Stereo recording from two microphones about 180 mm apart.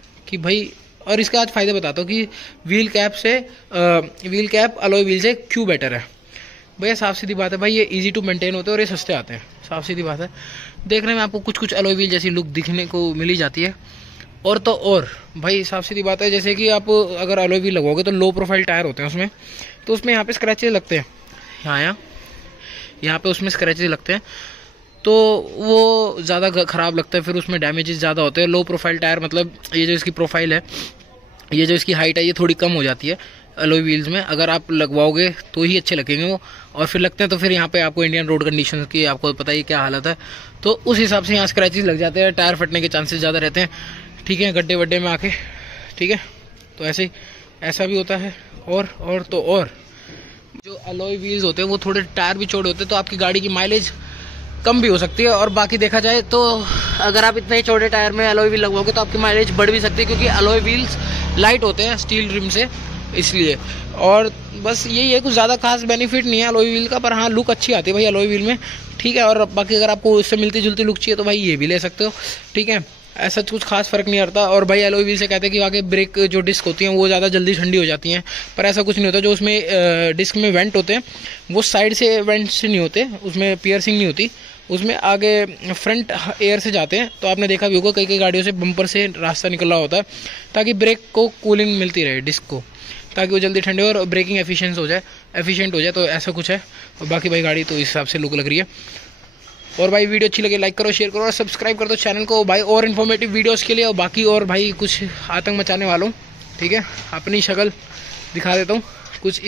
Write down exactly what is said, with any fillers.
कि भाई, और इसका आज फ़ायदा बताता हूँ कि व्हील कैप से व्हील कैप अलॉय व्हील से क्यों बेटर है। भैया साफ सीधी बात है भाई, ये इजी टू मेंटेन होते हैं और ये सस्ते आते हैं, साफ सीधी बात है। देखने में आपको कुछ कुछ अलॉय व्हील जैसी लुक दिखने को मिली जाती है। और तो और भाई साफ सीधी बात है, जैसे कि आप अगर अलॉय व्हील लगवाओगे तो लो प्रोफाइल टायर होते हैं उसमें, तो उसमें यहाँ पे स्क्रैचेज लगते हैं, यहाँ यहाँ यहाँ पे उसमें स्क्रैचेज लगते हैं, तो वो ज़्यादा ख़राब लगता है, फिर उसमें डैमेजेस ज़्यादा होते हैं। लो प्रोफाइल टायर मतलब ये जो इसकी प्रोफाइल है, ये जो इसकी हाइट है, ये थोड़ी कम हो जाती है अलॉय व्हील्स में। अगर आप लगवाओगे तो ही अच्छे लगेंगे वो, और फिर लगते हैं तो फिर यहाँ पे आपको इंडियन रोड कंडीशन की आपको पता ही क्या हालत है, तो उस हिसाब से यहाँ स्क्रैचेस लग जाते हैं, टायर फटने के चांसेस ज़्यादा रहते हैं, ठीक है, गड्ढे वड्ढे में आके, ठीक है। तो ऐसे ही ऐसा भी होता है। और और तो और जो अलॉय व्हील्स होते हैं वो थोड़े टायर भी चौड़े होते हैं, तो आपकी गाड़ी की माइलेज कम भी हो सकती है। और बाकी देखा जाए तो अगर आप इतने चौड़े टायर में अलॉय व्हील लगवाओगे तो आपकी माइलेज बढ़ भी सकती है, क्योंकि अलॉय व्हील्स लाइट होते हैं स्टील रिम से, इसलिए। और बस यही है, कुछ ज़्यादा खास बेनिफिट नहीं है अलॉय व्हील का, पर हाँ लुक अच्छी आती है भाई अलॉय व्हील में, ठीक है। और बाकी अगर आपको उससे मिलती जुलती लुक चाहिए तो भाई ये भी ले सकते हो, ठीक है, ऐसा कुछ खास फर्क नहीं आता। और भाई अलॉय व्हील से कहते हैं कि आगे ब्रेक जो डिस्क होती हैं वो ज़्यादा जल्दी ठंडी हो जाती हैं, पर ऐसा कुछ नहीं होता। जो उसमें डिस्क में वेंट होते हैं वो साइड से वेंट से नहीं होते, उसमें पियर्सिंग नहीं होती, उसमें आगे फ्रंट एयर से जाते हैं। तो आपने देखा भी होगा कई कई गाड़ियों से बम्पर से रास्ता निकला होता है, ताकि ब्रेक को कूलिंग मिलती रहे डिस्क को, ताकि वो जल्दी ठंडे और ब्रेकिंग एफिशिएंट हो जाए एफिशिएंट हो जाए तो ऐसा कुछ है। और बाकी भाई गाड़ी तो इस हिसाब से लुक लग रही है। और भाई वीडियो अच्छी लगे लाइक करो, शेयर करो और सब्सक्राइब कर दो चैनल को भाई, और इन्फॉर्मेटिव वीडियोस के लिए। और बाकी और भाई कुछ आतंक मचाने वालों, ठीक है, अपनी शक्ल दिखा देता हूँ कुछ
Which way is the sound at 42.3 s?
10° right (ahead or behind).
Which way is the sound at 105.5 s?
15° left (ahead or behind).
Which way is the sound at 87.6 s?
Centre (ahead or behind).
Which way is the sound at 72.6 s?
10° right (ahead or behind).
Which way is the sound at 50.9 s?
25° left (ahead or behind).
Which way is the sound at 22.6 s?
5° left (ahead or behind).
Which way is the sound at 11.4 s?
15° right (ahead or behind).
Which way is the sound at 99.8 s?
15° left (ahead or behind).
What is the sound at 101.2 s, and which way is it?
Speech, 20° left (ahead or behind).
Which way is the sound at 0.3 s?
Centre (ahead or behind).